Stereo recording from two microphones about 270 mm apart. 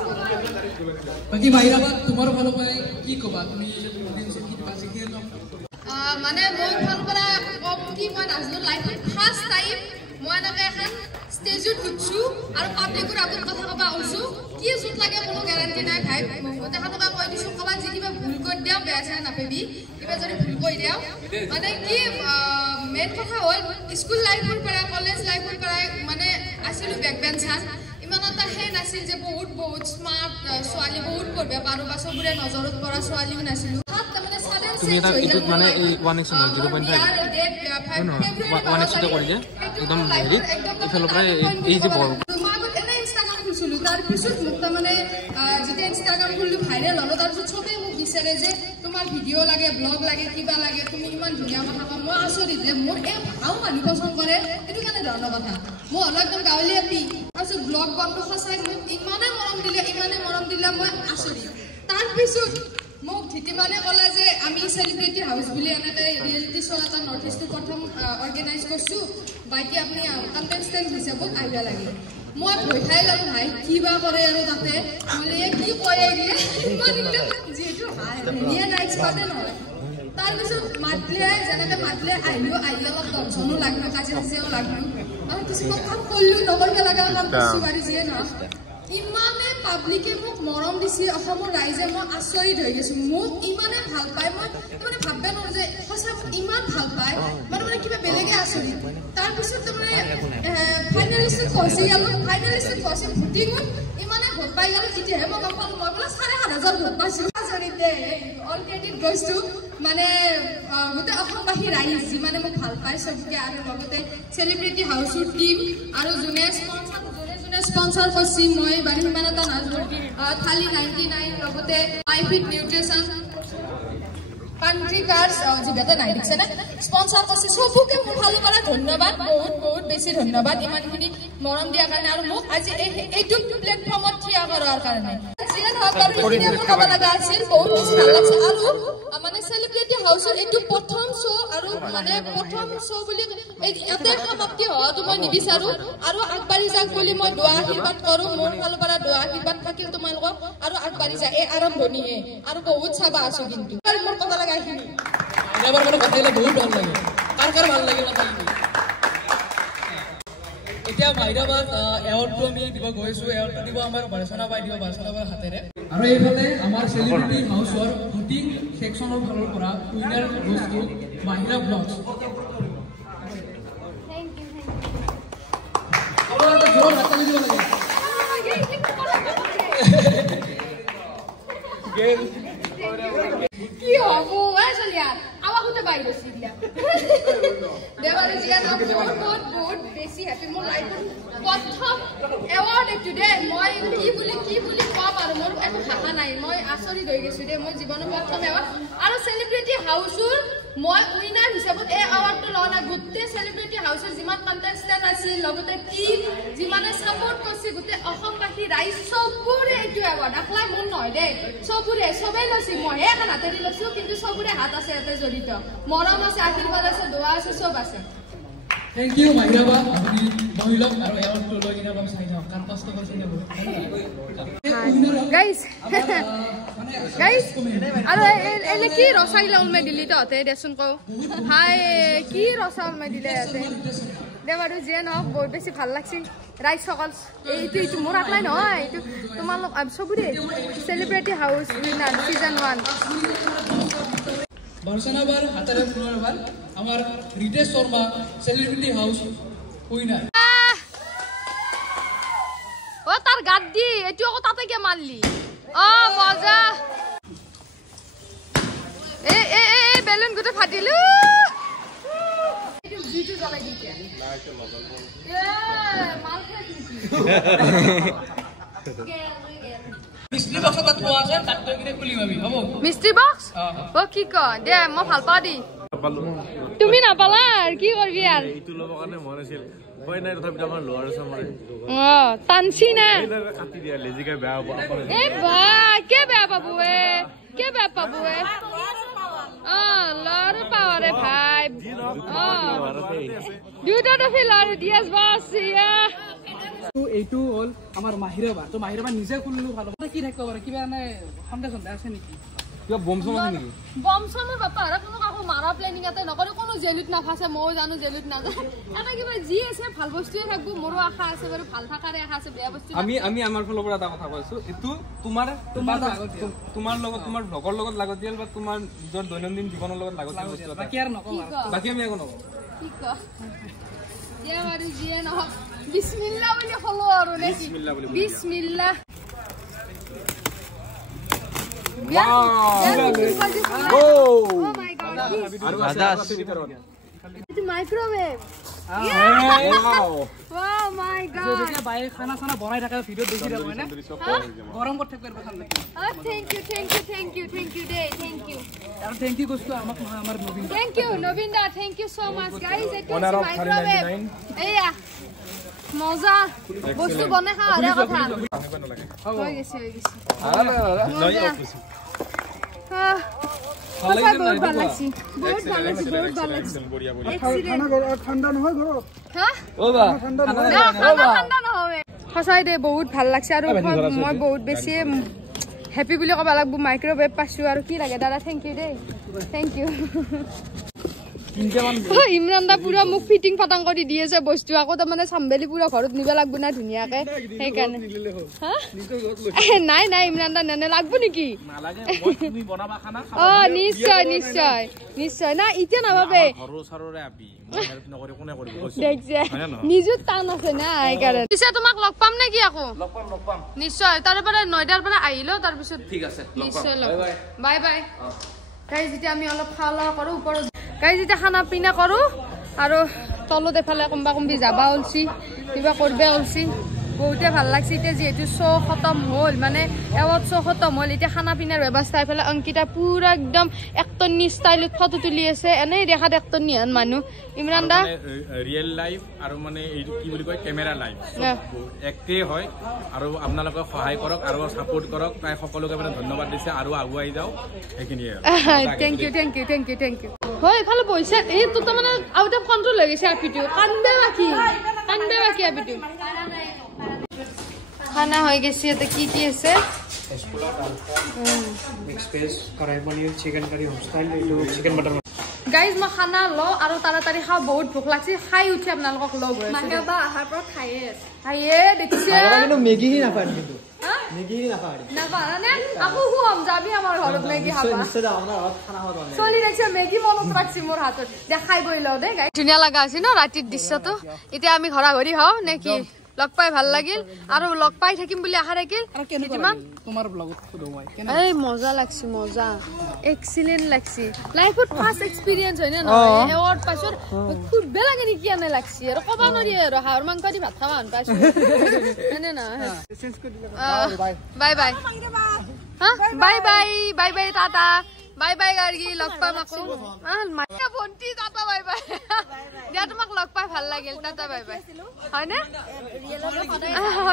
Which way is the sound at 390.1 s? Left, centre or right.
Centre.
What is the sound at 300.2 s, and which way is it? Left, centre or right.
A man's voice, centre.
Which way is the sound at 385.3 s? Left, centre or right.
Right.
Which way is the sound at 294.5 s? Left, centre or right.
Centre.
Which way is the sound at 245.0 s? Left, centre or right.
Left.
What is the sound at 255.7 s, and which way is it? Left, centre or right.
Speech, centre.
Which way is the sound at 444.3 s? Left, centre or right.
Centre.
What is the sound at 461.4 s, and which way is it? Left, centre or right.
A woman's voice, centre.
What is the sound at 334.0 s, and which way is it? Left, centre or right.
Speech, centre.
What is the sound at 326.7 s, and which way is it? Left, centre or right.
Speech, centre.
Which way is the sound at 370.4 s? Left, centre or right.
Centre.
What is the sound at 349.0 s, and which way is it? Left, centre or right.
Speech, centre.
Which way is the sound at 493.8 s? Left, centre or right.
Centre.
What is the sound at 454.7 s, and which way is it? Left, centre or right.
Speech, right.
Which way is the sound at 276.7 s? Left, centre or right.
Centre.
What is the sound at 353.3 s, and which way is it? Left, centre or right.
Speech, centre.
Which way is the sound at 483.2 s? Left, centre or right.
Right.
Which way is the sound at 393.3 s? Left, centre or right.
Centre.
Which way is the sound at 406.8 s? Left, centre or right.
Right.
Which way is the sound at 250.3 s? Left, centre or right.
Centre.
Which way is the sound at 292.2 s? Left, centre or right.
Centre.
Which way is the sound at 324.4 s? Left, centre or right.
Centre.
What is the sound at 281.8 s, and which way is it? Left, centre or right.
Speech, centre.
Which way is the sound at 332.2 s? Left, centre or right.
Centre.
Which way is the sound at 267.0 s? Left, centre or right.
Right.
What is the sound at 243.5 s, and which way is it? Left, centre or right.
Speech, right.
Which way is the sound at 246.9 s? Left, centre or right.
Left.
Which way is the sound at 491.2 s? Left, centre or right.
Left.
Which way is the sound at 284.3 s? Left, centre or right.
Centre.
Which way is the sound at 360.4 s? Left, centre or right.
Right.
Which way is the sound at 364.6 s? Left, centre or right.
Centre.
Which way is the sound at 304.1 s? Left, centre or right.
Centre.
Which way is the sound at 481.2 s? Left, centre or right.
Centre.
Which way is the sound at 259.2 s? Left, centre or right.
Centre.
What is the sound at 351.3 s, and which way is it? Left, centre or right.
Speech, centre.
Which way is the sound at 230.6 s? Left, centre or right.
Left.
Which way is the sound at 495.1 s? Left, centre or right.
Right.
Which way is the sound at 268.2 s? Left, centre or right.
Right.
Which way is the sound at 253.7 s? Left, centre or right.
Centre.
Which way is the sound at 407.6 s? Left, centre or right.
Left.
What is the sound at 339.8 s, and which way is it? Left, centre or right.
Speech, centre.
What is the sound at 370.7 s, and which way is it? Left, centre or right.
Speech, centre.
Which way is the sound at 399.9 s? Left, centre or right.
Centre.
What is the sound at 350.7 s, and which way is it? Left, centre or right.
Speech, right.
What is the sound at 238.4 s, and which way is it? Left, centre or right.
A woman's voice, centre.